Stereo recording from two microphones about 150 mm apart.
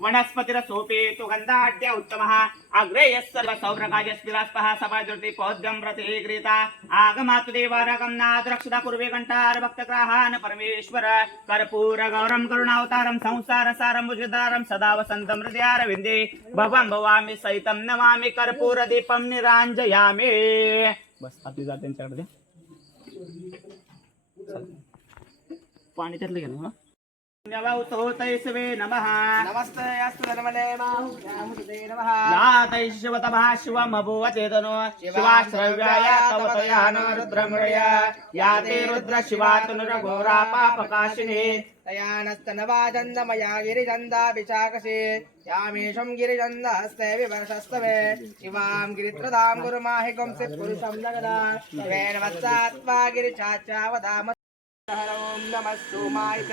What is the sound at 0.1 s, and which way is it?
Speech, 30° left (ahead or behind).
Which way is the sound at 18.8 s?
20° left (ahead or behind).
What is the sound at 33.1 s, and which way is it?
Speech, 15° left (ahead or behind).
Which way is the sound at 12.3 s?
5° left (ahead or behind).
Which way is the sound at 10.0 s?
15° left (ahead or behind).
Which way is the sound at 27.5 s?
20° left (ahead or behind).